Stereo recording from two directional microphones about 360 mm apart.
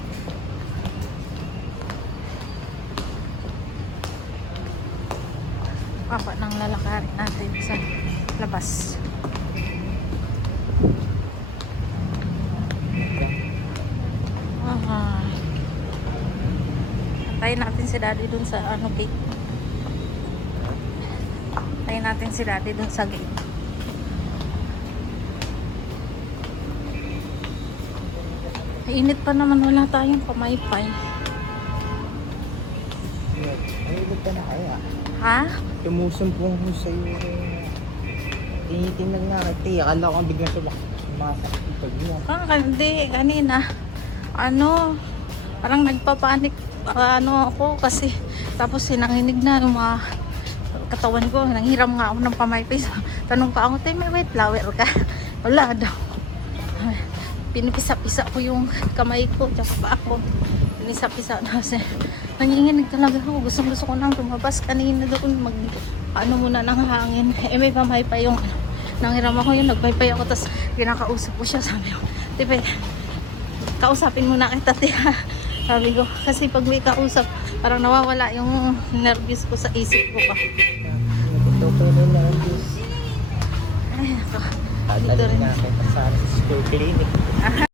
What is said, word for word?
Papa nang lalakarin natin sa labas. Ah. Antayin natin si Daddy dun sa ano gate. Antayin natin si Daddy dun sa gate. Init pa naman, wala tayong pamaypay. Ayun ka na kaya? Ha? Tumusumpong ko sa'yo. Tinitingnan nga natin. Akala ko ang biglang sumasakit pag niya. Ah, hindi. Kanina. Ano, parang nagpapanik uh, ano ako kasi tapos sinanginig na yung mga katawan ko. Nanghiram nga ako ng pamaypay. Tanong pa ako, tayo may wet flower ka? Wala daw. Pinipisa-pisa ko yung kamay ko tsaka pa ako. Pinisa-pisa na kasi nanginginig talaga ako. Gusto-gusto ko nang lumabas kanina doon mag ano muna ng hangin. Eh may pamaypay yung nanghiram ako yun. Nagpaypay ako tapos kinakausap ko siya. Sabi ko, tipe, kausapin muna kita tiya. Sabi ko, kasi pag may kausap parang nawawala yung nervous ko sa isip ko pa. Ay, ako. Dito rin. Sa school clinic.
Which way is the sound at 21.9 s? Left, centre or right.
Centre.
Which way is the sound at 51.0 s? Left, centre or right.
Centre.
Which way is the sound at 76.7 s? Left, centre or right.
Centre.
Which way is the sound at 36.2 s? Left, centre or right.
Centre.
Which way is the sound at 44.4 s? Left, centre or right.
Centre.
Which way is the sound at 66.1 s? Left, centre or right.
Centre.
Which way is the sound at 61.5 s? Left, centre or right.
Centre.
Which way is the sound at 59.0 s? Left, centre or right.
Centre.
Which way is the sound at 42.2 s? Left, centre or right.
Centre.